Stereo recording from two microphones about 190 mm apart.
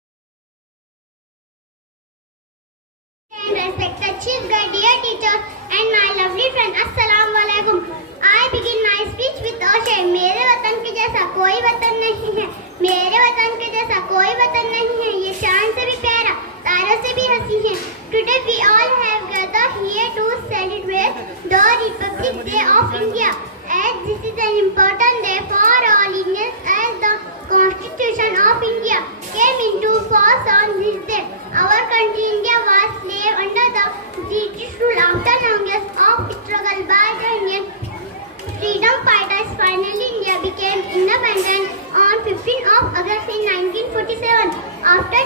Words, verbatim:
Respected Chief Guide, dear teacher, and my lovely friend, Assalamu alaikum. I begin my speech with a शेर. मेरे वतन के जैसा कोई वतन नहीं है, मेरे वतन के जैसा कोई वतन नहीं है. ये चांद से भी प्यारा, तारों से भी हंसी है. Today we all have gathered here to celebrate the Republic Day of India. As this is an important day for all Indians, as the Constitution of India came into force on this day. Our country India was slave under the British rule. After long years of struggle by the Indian freedom fighters, finally India became independent on fifteenth of August in nineteen forty-seven. After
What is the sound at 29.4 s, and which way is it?
Children playing, 45° right (ahead or behind).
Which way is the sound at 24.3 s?
45° right (ahead or behind).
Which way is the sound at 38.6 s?
45° right (ahead or behind).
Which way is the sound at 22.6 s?
45° right (ahead or behind).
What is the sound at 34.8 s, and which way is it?
Children playing, 45° right (ahead or behind).